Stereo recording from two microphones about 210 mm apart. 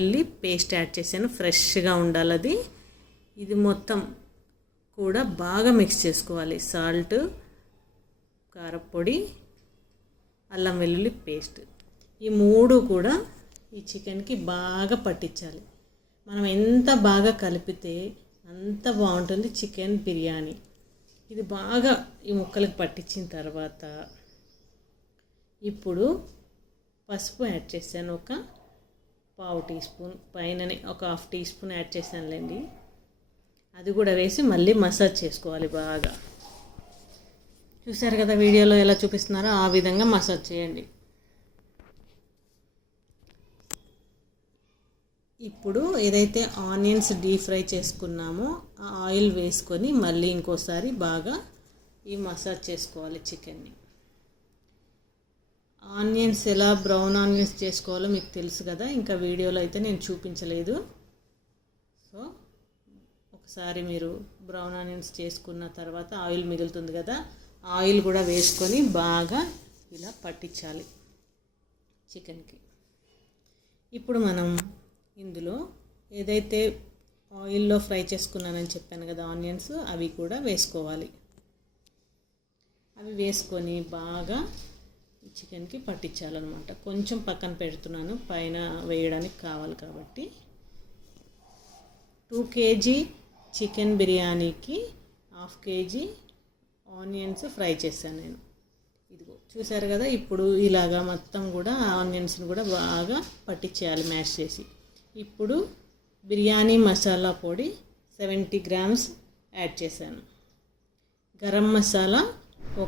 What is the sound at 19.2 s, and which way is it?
A woman's voice, 20° right (ahead or behind).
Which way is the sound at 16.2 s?
70° right (ahead or behind).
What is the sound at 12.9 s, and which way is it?
A woman's voice, 15° right (ahead or behind).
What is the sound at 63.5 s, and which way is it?
Speech, 20° right (ahead or behind).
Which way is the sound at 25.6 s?
15° right (ahead or behind).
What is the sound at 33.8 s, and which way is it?
Speech, 15° right (ahead or behind).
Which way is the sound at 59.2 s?
20° right (ahead or behind).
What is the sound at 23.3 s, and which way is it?
A woman's voice, 60° right (ahead or behind).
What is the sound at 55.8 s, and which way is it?
Speech, 20° right (ahead or behind).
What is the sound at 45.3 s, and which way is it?
A woman's voice, 15° right (ahead or behind).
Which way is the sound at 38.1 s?
15° right (ahead or behind).